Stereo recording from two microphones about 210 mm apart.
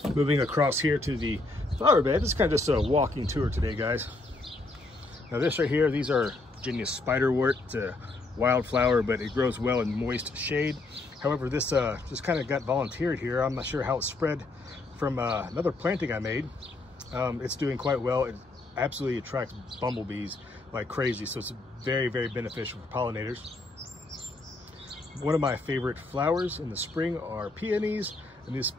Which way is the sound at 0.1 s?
15° right (ahead or behind).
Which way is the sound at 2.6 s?
30° right (ahead or behind).